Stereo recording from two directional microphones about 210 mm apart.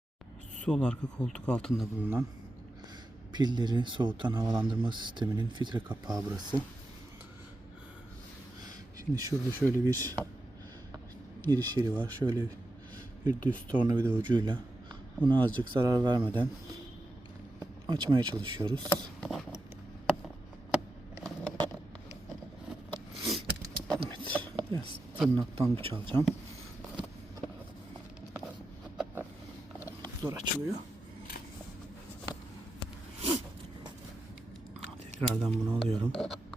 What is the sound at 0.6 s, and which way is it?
Speech, 5° left (ahead or behind).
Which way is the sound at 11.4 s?
20° right (ahead or behind).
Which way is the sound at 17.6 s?
20° right (ahead or behind).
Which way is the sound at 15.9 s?
20° right (ahead or behind).